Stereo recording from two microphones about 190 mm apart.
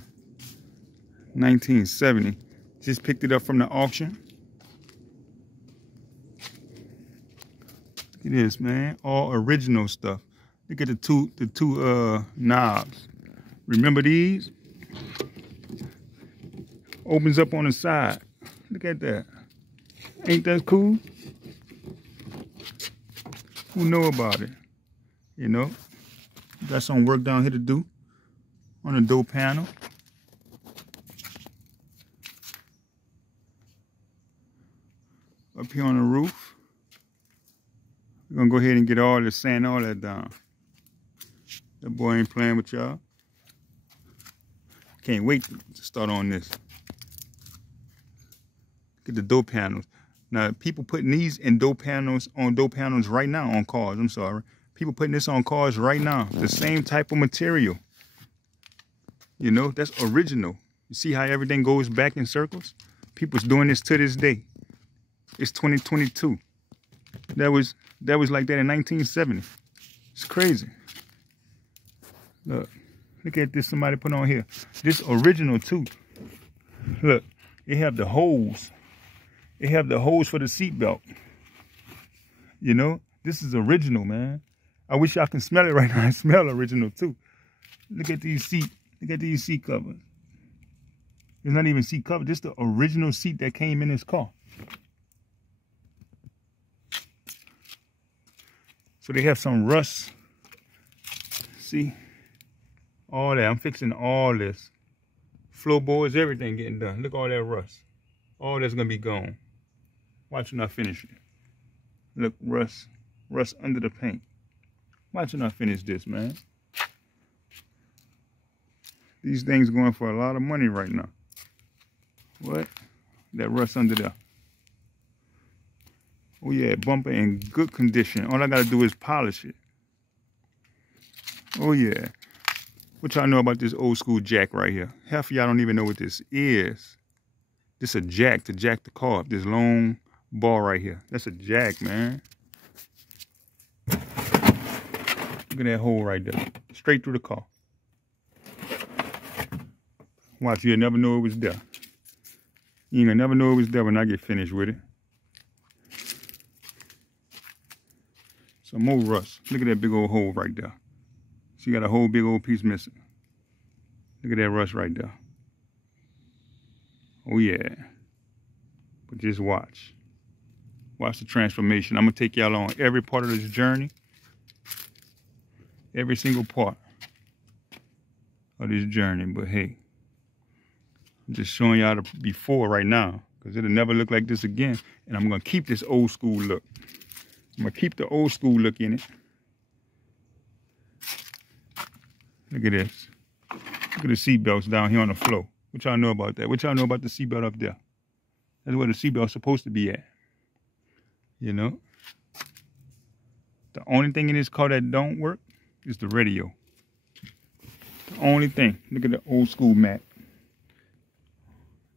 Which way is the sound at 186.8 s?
15° left (ahead or behind).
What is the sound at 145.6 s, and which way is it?
Speech, centre (ahead or behind).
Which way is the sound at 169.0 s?
Centre (ahead or behind).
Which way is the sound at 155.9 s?
20° left (ahead or behind).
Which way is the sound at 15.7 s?
15° right (ahead or behind).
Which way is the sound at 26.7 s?
30° right (ahead or behind).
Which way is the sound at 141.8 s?
Centre (ahead or behind).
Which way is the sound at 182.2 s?
10° left (ahead or behind).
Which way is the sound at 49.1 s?
Centre (ahead or behind).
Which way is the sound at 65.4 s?
Centre (ahead or behind).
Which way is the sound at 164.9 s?
Centre (ahead or behind).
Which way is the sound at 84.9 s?
10° right (ahead or behind).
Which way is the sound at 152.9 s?
5° right (ahead or behind).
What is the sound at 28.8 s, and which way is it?
Speech, 20° right (ahead or behind).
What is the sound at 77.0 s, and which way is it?
Speech, 5° left (ahead or behind).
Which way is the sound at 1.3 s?
Centre (ahead or behind).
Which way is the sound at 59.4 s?
10° right (ahead or behind).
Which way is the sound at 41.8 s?
5° left (ahead or behind).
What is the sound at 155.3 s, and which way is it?
Crunch, 15° left (ahead or behind).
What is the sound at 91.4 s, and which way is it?
Speech, 20° left (ahead or behind).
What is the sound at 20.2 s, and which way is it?
Speech, centre (ahead or behind).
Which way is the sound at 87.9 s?
10° left (ahead or behind).